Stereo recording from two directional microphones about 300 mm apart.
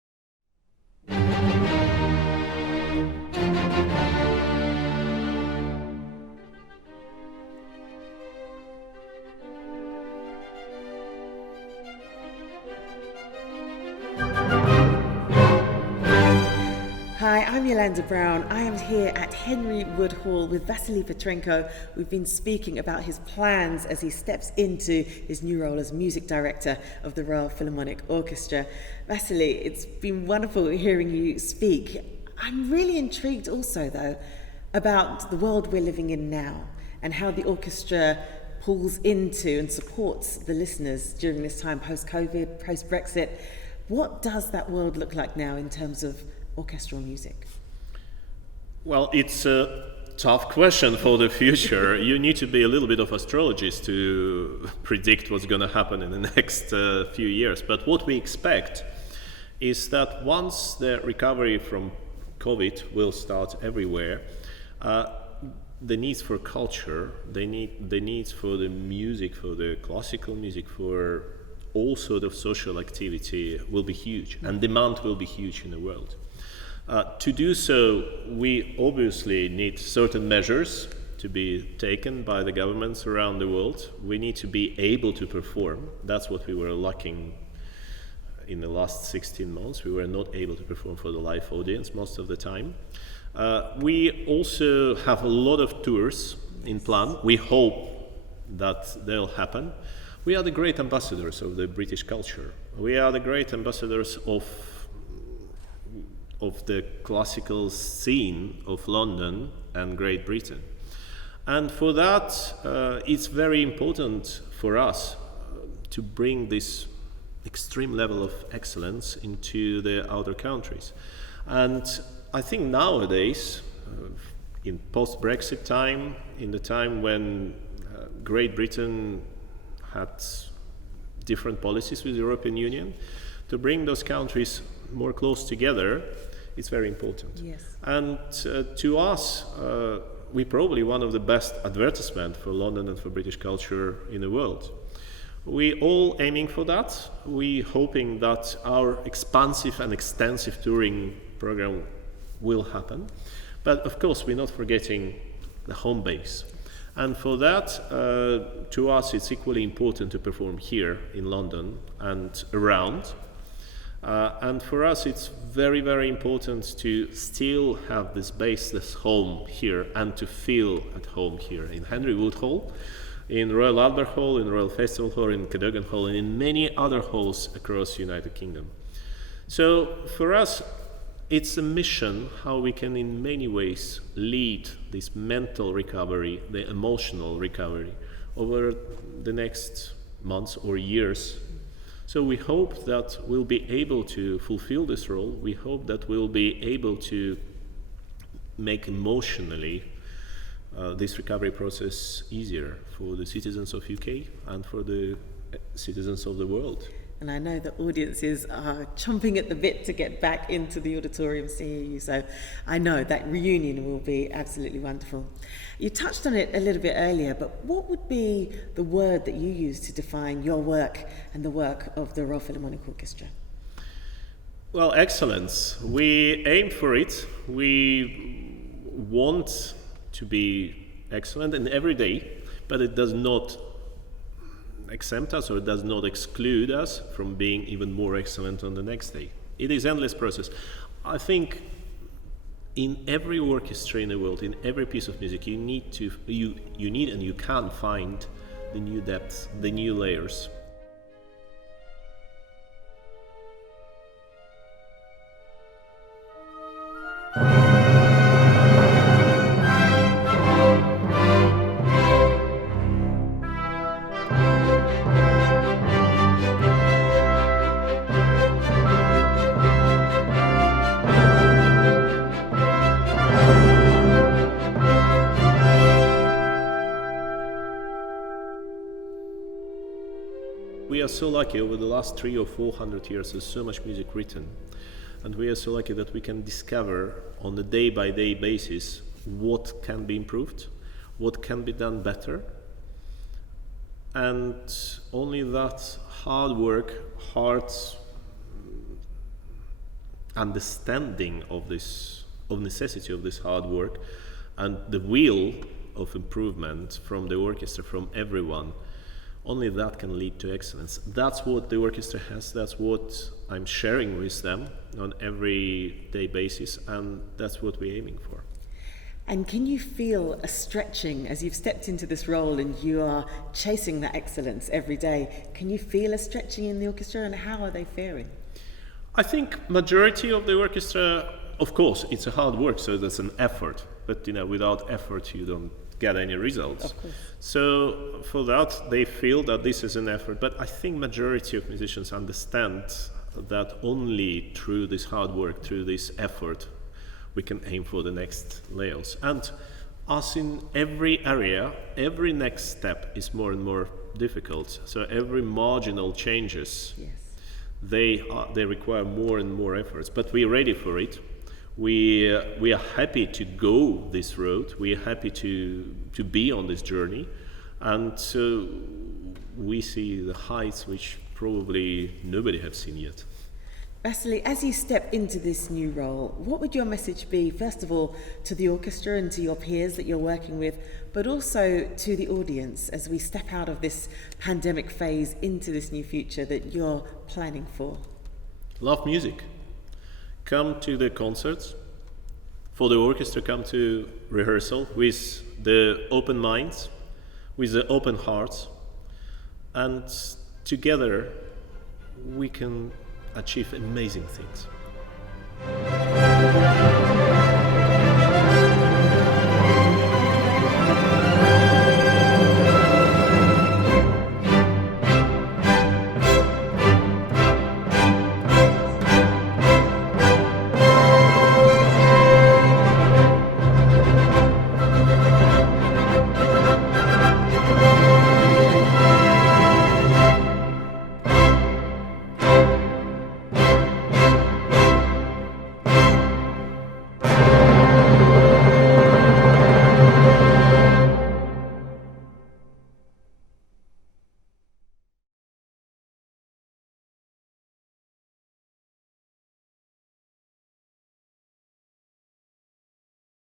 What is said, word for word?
Hi, I'm Yolanda Brown. I am here at Henry Wood Hall with Vasily Petrenko. We've been speaking about his plans as he steps into his new role as music director of the Royal Philharmonic Orchestra. Vasily, it's been wonderful hearing you speak. I'm really intrigued also, though, about the world we're living in now and how the orchestra pulls into and supports the listeners during this time, post-COVID, post-Brexit. What does that world look like now in terms of orchestral music? Well, it's a tough question for the future. You need to be a little bit of astrologist to predict what's going to happen in the next uh, few years. But what we expect is that once the recovery from COVID will start everywhere, uh, the needs for culture, the need, the needs for the music, for the classical music, for all sort of social activity will be huge, and demand will be huge in the world. Uh, to do so, we obviously need certain measures to be taken by the governments around the world. We need to be able to perform. That's what we were lacking in the last sixteen months. We were not able to perform for the live audience most of the time. Uh, we also have a lot of tours in plan. We hope that they'll happen. We are the great ambassadors of the British culture. We are the great ambassadors of of the classical scene of London and Great Britain. And for that, uh, it's very important for us uh, to bring this extreme level of excellence into the outer countries. And I think nowadays, uh, in post-Brexit time, in the time when uh, Great Britain had different policies with the European Union, to bring those countries more close together, it's very important. Yes. And uh, to us, uh, we're probably one of the best advertisement for London and for British culture in the world. We all aiming for that. We hoping that our expansive and extensive touring program will happen. But of course, we're not forgetting the home base. And for that, uh, to us, it's equally important to perform here in London and around. Uh, and for us, it's very, very important to still have this base, this home here, and to feel at home here in Henry Wood Hall, in Royal Albert Hall, in Royal Festival Hall, in Cadogan Hall, and in many other halls across the United Kingdom. So for us, it's a mission how we can in many ways lead this mental recovery, the emotional recovery over the next months or years. So we hope that we'll be able to fulfill this role. We hope that we'll be able to make emotionally uh, this recovery process easier for the citizens of U K and for the citizens of the world. And I know that audiences are chomping at the bit to get back into the auditorium to hear you. So I know that reunion will be absolutely wonderful. You touched on it a little bit earlier, but what would be the word that you use to define your work and the work of the Royal Philharmonic Orchestra? Well, excellence. We aim for it. We want to be excellent in every day, but it does not exempt us or it does not exclude us from being even more excellent on the next day. It is an endless process. I think In every orchestra in the world, in every piece of music, you need to you you need and you can find the new depths, the new layers. We are so lucky. Over the last three or four hundred years, there's so much music written, and we are so lucky that we can discover on a day-by-day basis what can be improved, what can be done better, and only that hard work, hard understanding of this, of necessity of this hard work, and the will of improvement from the orchestra, from everyone. Only that can lead to excellence. That's what the orchestra has, that's what I'm sharing with them on every day basis, and that's what we're aiming for. And can you feel a stretching as you've stepped into this role and you are chasing that excellence every day? Can you feel a stretching in the orchestra, and how are they faring? I think majority of the orchestra, of course, it's a hard work, so that's an effort, but you know, without effort you don't get any results. Of course. So for that they feel that this is an effort, but I think majority of musicians understand that only through this hard work, through this effort, we can aim for the next layers. And as in every area, every next step is more and more difficult. So every marginal changes, yes. they are, they require more and more efforts, but we're ready for it. We, uh, we are happy to go this road, we are happy to, to be on this journey, and so we see the heights which probably nobody has seen yet. Vasily, as you step into this new role, what would your message be, first of all, to the orchestra and to your peers that you're working with, but also to the audience as we step out of this pandemic phase into this new future that you're planning for? Love music. Come to the concerts, for the orchestra come to rehearsal with the open minds, with the open hearts, and together we can achieve amazing things.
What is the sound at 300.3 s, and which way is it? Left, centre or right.
Speech, right.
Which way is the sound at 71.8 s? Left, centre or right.
Right.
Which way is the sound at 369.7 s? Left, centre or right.
Right.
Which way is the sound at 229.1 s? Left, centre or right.
Right.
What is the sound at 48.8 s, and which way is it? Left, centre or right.
A man's voice, right.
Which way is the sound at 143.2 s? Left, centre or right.
Right.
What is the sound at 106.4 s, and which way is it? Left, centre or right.
A man's voice, right.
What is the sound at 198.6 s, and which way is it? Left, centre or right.
A man's voice, right.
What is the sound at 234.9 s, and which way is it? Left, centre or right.
Speech, right.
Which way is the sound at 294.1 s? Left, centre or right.
Right.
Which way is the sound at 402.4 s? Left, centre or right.
Right.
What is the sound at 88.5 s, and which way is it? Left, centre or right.
Speech, right.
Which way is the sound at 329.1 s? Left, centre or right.
Right.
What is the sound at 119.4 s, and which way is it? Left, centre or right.
A man's voice, right.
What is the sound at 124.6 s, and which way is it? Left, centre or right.
A man's voice, right.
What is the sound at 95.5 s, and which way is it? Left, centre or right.
A man's voice, right.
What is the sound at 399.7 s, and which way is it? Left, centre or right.
A man's voice, right.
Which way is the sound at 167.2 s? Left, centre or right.
Right.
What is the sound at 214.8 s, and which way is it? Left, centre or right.
A woman's voice, left.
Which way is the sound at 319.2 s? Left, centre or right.
Left.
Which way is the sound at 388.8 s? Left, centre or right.
Right.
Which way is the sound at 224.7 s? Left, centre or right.
Right.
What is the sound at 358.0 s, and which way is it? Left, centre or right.
A man's voice, right.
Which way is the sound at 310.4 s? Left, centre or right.
Right.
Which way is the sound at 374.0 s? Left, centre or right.
Left.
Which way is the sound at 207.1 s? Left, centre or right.
Left.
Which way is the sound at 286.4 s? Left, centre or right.
Right.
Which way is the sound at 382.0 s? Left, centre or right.
Left.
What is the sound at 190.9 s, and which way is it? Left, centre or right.
A man's voice, right.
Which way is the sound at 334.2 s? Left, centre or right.
Right.